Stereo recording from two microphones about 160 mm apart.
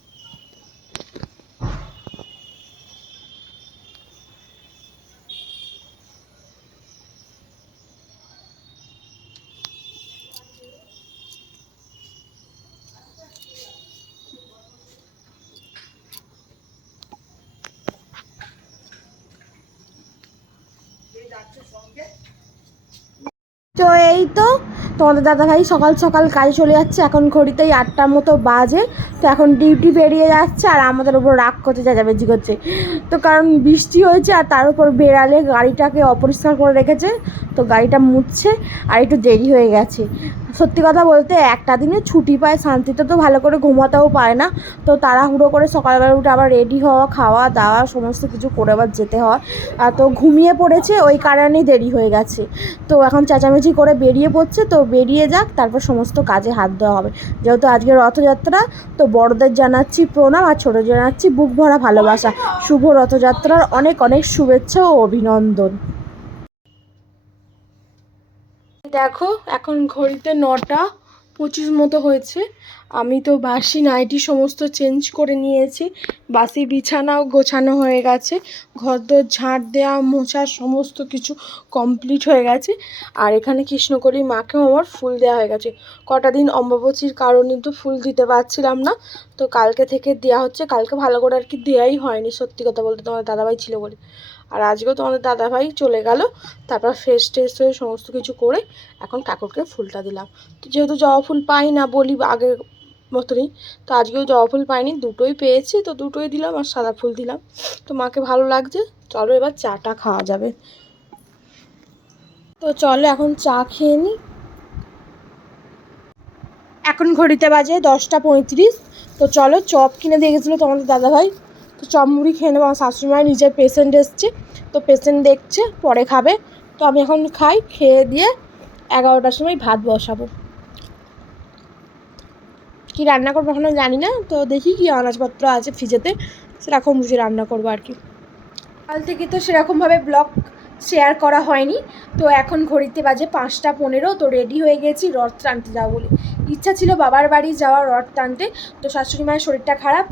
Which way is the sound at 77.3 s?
15° left (ahead or behind).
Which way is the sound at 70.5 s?
10° left (ahead or behind).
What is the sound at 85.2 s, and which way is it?
Speech, centre (ahead or behind).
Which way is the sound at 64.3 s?
15° right (ahead or behind).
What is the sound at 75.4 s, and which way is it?
Speech, 50° left (ahead or behind).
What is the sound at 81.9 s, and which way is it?
Speech, 10° left (ahead or behind).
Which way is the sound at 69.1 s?
25° left (ahead or behind).